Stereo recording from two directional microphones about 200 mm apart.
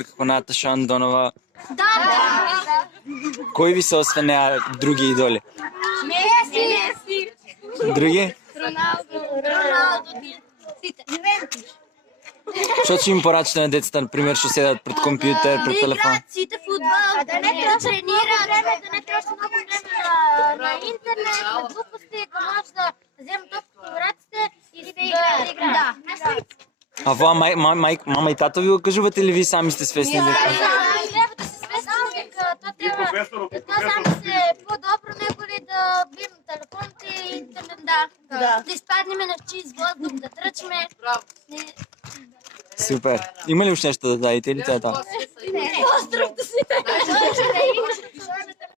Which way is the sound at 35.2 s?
20° left (ahead or behind).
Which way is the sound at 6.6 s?
20° left (ahead or behind).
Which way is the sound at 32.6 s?
20° left (ahead or behind).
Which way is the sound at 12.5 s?
25° left (ahead or behind).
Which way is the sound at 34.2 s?
25° left (ahead or behind).